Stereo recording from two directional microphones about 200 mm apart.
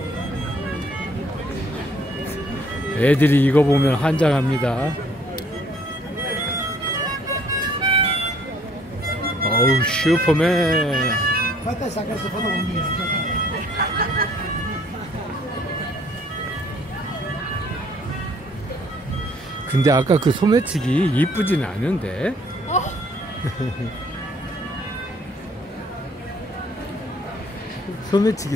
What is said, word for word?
애들이 이거 보면 환장합니다. 어우, 슈퍼맨. 근데 아까 그 소매치기 이쁘지는 않은데. 어? 소매치기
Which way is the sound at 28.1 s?
15° left (ahead or behind).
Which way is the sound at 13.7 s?
50° right (ahead or behind).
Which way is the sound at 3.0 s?
10° left (ahead or behind).